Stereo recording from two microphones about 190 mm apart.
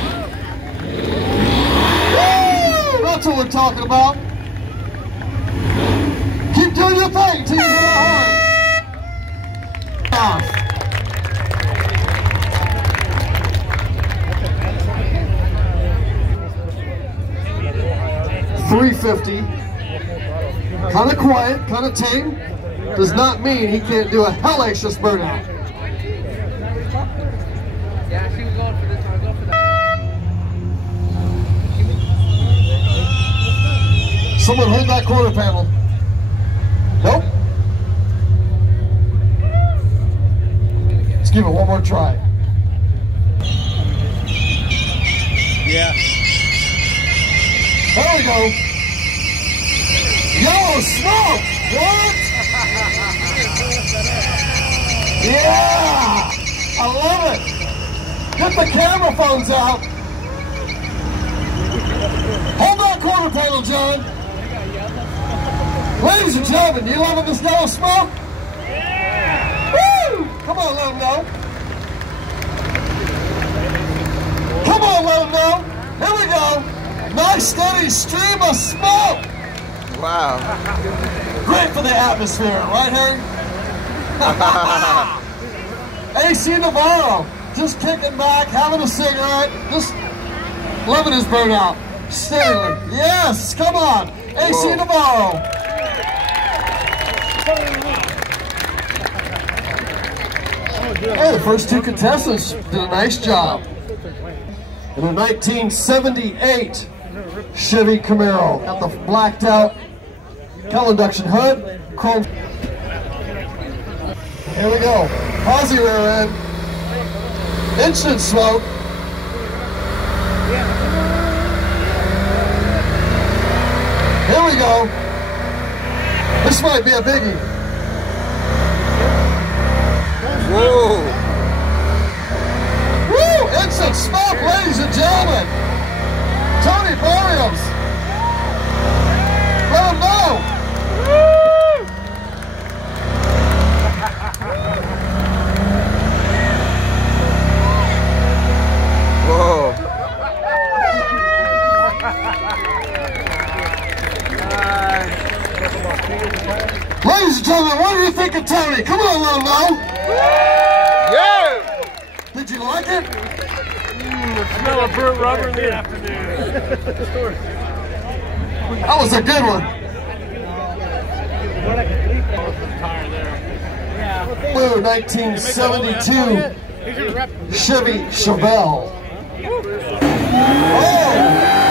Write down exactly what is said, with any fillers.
That's what we're talking about. Keep doing your thing till you hit a horn. three fifty. Kind of quiet, kind of tame. Does not mean he can't do a hellacious burnout. Yeah, she was going for this one. Go for that. Someone hold that quarter panel. Nope. Let's give it one more try. Yeah. There we go. Yellow smoke! What? Yeah! I love it! Get the camera phones out! Hold that quarter panel, John! Ladies and gentlemen, you loving this yellow smoke? Yeah! Woo! Come on, let them know. Come on, let them know. Here we go. Nice steady stream of smoke. Wow. Great for the atmosphere, right, Harry? A C Navarro, just kicking back, having a cigarette, just loving his burnout. Steadily. Yes, come on. A C Navarro. Hey, the first two contestants did a nice job. In a nineteen seventy-eight Chevy Camaro, got the blacked out cowl induction hood, chrome. Here we go. Posi rear end. Instant smoke. Here we go. This might be a biggie. Whoa. Woo! Instant smoke, ladies and gentlemen. Tony Barrios. Let him know. Woo! Whoa. Ladies and gentlemen, what do you think of Tony? Come on, let him know. Yeah! Did you like it? Mm, the smell of burnt rubber in the afternoon. That was a good one. Blue nineteen seventy-two Chevy Chevelle. Oh!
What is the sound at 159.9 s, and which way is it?
Cheering, 60° right (ahead or behind).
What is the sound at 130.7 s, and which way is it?
Speech, centre (ahead or behind).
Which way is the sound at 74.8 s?
20° right (ahead or behind).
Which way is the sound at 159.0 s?
15° right (ahead or behind).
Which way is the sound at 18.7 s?
20° right (ahead or behind).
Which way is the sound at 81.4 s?
15° right (ahead or behind).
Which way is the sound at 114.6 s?
20° right (ahead or behind).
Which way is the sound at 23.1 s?
20° right (ahead or behind).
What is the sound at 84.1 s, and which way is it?
Speech, 15° right (ahead or behind).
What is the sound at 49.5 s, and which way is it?
Alarm, 5° right (ahead or behind).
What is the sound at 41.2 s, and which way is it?
Speech, 20° right (ahead or behind).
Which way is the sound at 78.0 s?
20° right (ahead or behind).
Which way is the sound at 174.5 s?
15° right (ahead or behind).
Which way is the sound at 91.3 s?
10° right (ahead or behind).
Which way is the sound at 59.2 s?
25° right (ahead or behind).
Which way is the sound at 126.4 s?
20° right (ahead or behind).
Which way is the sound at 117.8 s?
Centre (ahead or behind).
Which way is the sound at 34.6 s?
15° right (ahead or behind).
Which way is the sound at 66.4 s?
20° right (ahead or behind).